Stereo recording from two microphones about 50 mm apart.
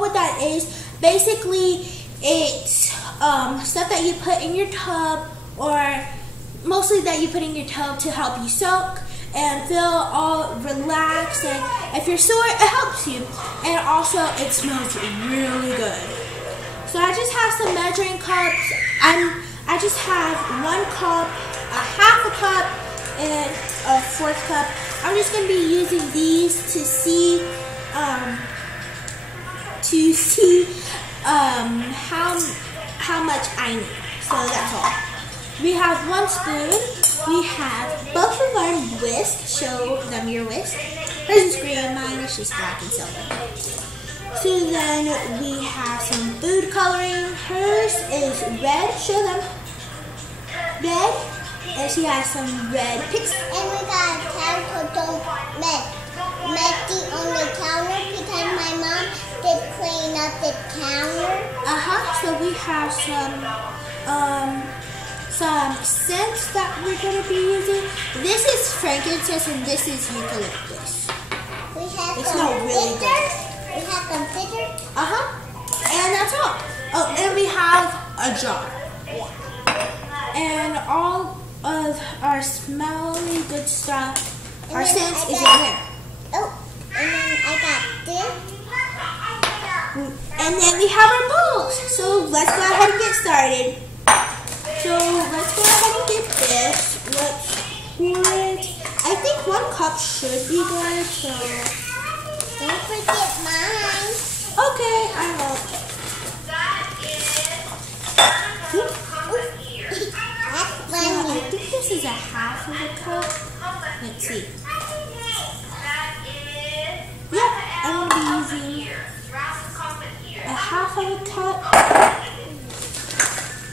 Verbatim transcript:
What that is, basically it's um, stuff that you put in your tub, or mostly that you put in your tub to help you soak and feel all relaxed, and if you're sore, it helps you, and also it smells really good. So I just have some measuring cups. I'm I just have one cup, a half a cup, and a fourth cup. I'm just going to be using these to see um, to see um, how how much I need. So that's all. We have one spoon. We have both of our whisks. Show them your whisk. Hers is green, mine is just black and silver. So then we have some food coloring. Hers is red. Show them. Red. And she has some red pixels. And we got a counter don't mess. Messy on the counter because my mom did clean up the counter. Uh-huh. So we have some um some scents that we're gonna be using. This is frankincense and this is eucalyptus. We have it's some not really bitter. Good. We have some bitter. Uh-huh. And that's all. Oh, and we have a jar. Yeah. And all of our smelly good stuff, and our scents is in there. Oh, and then I got this. And then we have our bowls. So let's go ahead and get started. So let's go ahead and get this. Let's pour it. I think one cup should be good. So don't forget mine. Okay, I won't. So I think this is a half of a cup. Let's see. Yep, I'm going to be using a half of a cup.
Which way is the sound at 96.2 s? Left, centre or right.
Centre.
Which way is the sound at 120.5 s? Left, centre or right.
Centre.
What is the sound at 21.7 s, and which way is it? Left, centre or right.
A child's voice, centre.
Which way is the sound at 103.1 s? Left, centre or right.
Centre.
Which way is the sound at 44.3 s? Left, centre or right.
Centre.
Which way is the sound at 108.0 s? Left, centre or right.
Centre.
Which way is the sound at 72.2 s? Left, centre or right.
Centre.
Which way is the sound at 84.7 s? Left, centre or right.
Centre.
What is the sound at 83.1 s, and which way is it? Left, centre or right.
Child singing, left.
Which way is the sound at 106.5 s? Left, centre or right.
Centre.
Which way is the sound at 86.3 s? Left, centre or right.
Centre.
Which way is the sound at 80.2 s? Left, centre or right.
Centre.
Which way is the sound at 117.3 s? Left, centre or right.
Centre.